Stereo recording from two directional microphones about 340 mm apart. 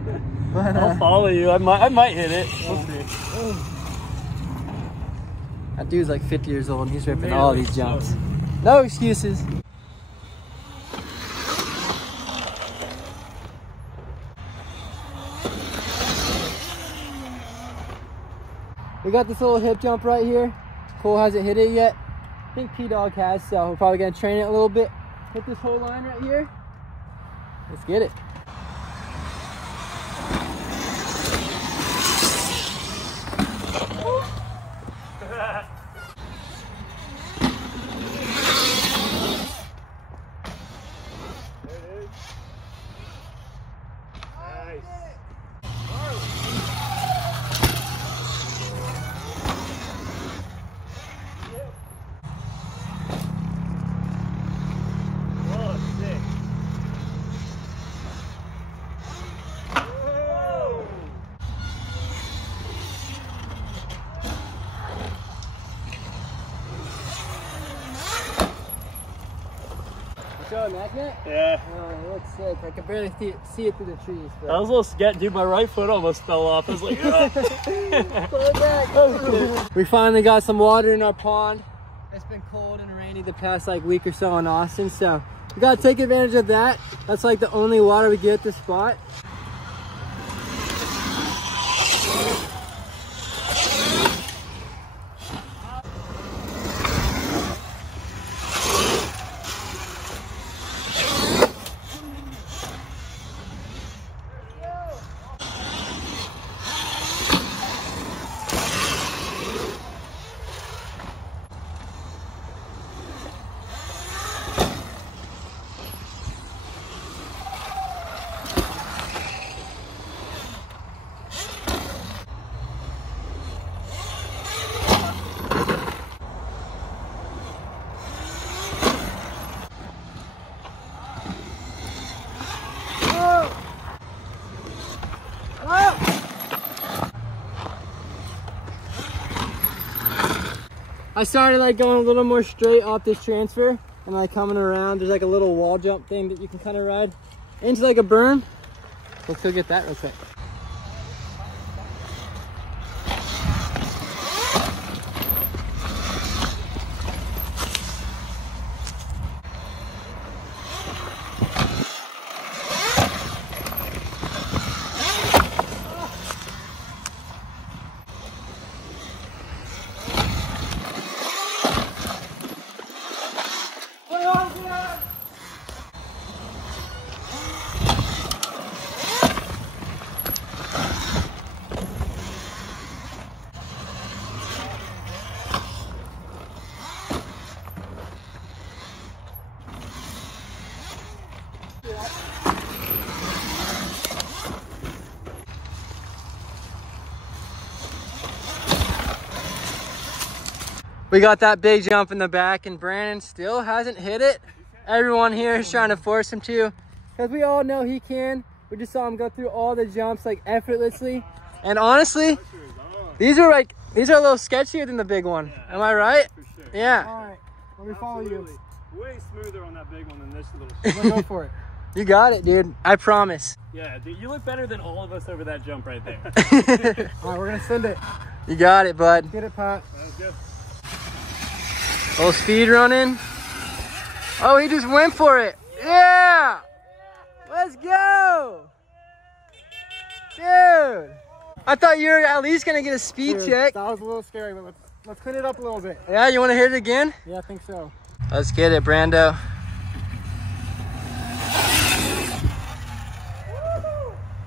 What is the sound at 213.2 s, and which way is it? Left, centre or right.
Speech, centre.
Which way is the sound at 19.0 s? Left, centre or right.
Centre.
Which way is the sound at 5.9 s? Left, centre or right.
Centre.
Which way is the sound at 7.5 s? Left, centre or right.
Centre.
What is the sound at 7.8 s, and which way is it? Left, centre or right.
Speech, centre.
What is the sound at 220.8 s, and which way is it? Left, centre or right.
Speech, centre.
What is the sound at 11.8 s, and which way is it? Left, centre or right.
Mechanisms, centre.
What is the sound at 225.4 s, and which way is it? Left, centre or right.
Speech, centre.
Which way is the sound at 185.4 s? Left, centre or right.
Centre.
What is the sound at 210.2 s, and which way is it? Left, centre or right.
Speech, right.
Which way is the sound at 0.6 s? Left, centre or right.
Centre.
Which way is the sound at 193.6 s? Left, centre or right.
Centre.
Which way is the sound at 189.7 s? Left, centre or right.
Centre.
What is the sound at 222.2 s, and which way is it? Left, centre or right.
Speech, centre.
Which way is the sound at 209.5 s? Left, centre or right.
Centre.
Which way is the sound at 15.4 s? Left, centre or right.
Centre.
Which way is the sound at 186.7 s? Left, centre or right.
Centre.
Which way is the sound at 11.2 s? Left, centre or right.
Centre.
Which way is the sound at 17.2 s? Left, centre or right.
Centre.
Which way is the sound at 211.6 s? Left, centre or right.
Centre.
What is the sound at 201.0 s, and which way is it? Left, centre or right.
Speech, centre.